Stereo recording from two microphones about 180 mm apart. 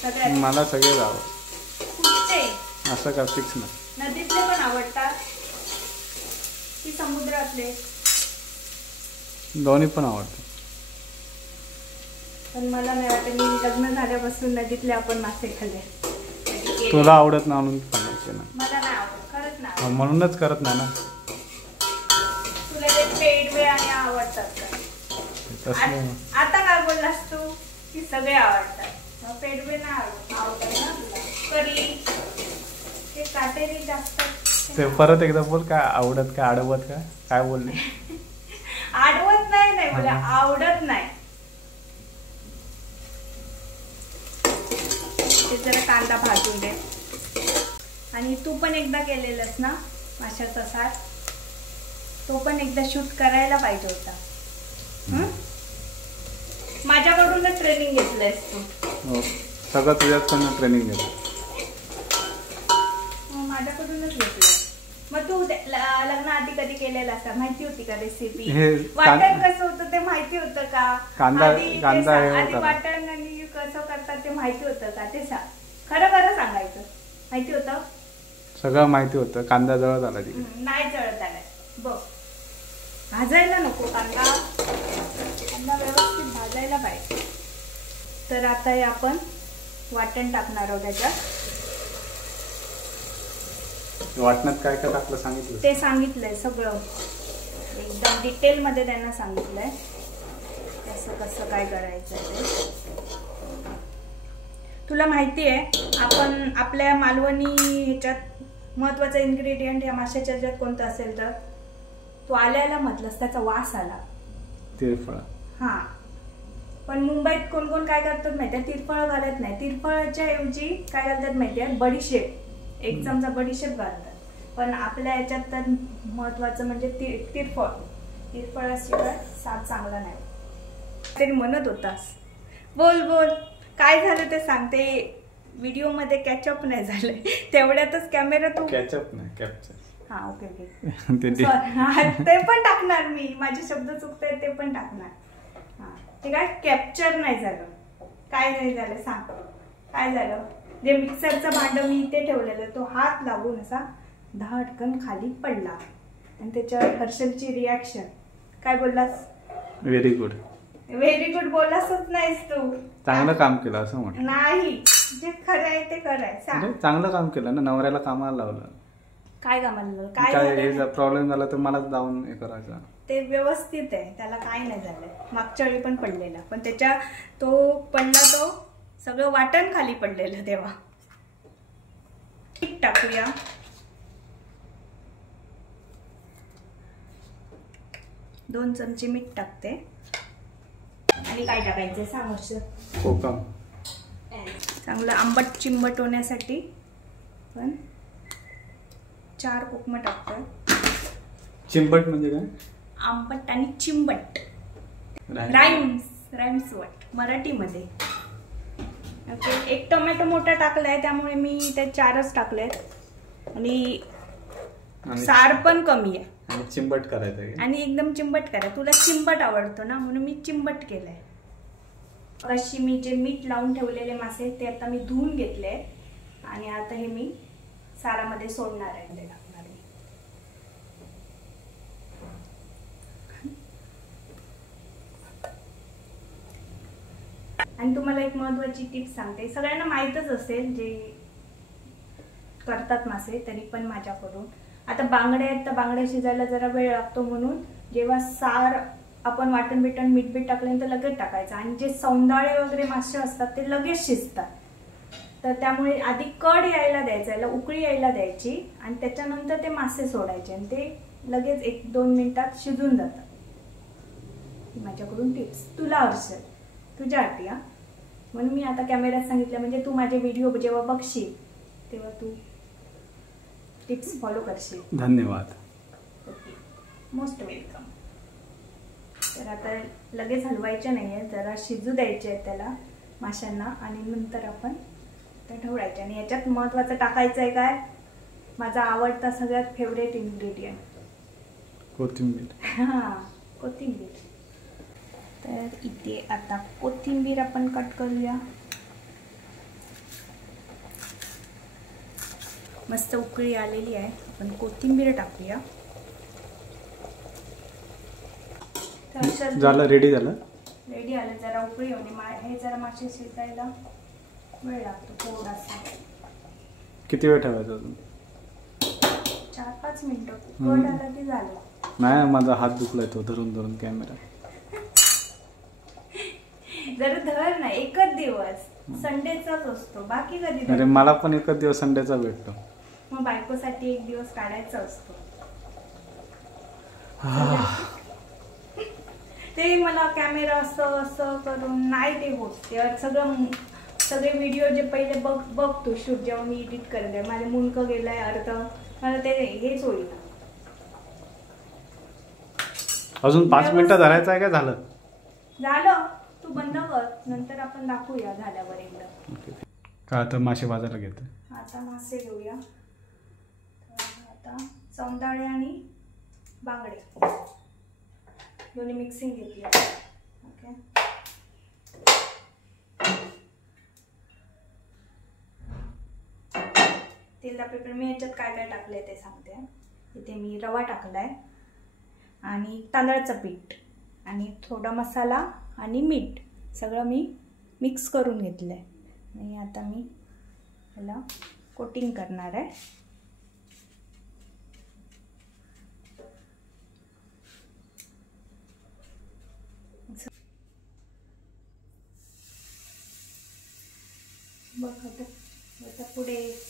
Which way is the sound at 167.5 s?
10° right (ahead or behind).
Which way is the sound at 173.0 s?
40° right (ahead or behind).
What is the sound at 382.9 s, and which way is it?
A woman's voice, 15° right (ahead or behind).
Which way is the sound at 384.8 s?
15° right (ahead or behind).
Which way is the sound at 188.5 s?
60° right (ahead or behind).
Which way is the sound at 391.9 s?
15° right (ahead or behind).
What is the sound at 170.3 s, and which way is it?
A man's voice, 10° right (ahead or behind).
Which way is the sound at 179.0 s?
70° right (ahead or behind).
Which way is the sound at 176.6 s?
60° right (ahead or behind).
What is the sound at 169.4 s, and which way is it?
A woman's voice, 35° right (ahead or behind).